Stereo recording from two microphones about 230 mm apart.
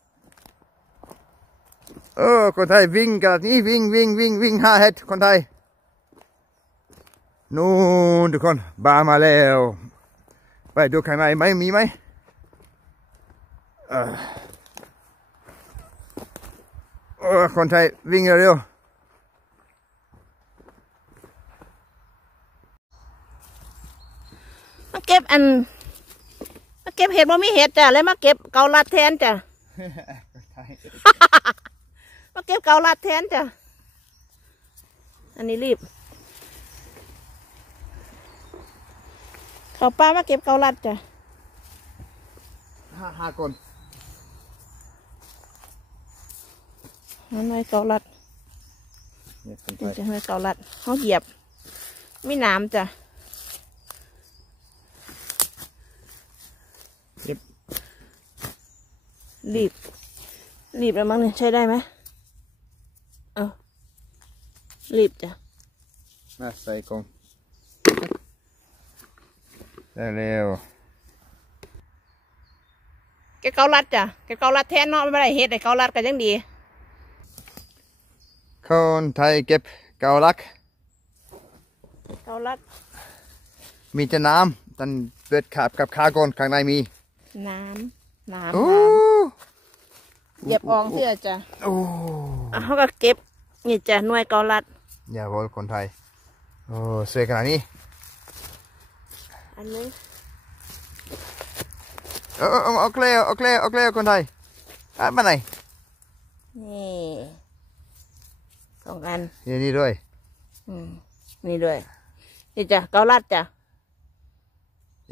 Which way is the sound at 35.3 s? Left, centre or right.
Centre.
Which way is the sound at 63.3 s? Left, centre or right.
Centre.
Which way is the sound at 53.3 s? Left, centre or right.
Left.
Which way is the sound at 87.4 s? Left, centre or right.
Right.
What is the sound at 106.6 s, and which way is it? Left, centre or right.
Speech, left.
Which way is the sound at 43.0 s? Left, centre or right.
Right.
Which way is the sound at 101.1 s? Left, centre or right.
Centre.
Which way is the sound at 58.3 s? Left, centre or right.
Centre.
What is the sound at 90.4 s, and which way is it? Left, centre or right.
Speech, centre.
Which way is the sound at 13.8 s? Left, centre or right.
Centre.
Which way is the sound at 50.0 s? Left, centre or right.
Centre.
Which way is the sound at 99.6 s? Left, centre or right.
Centre.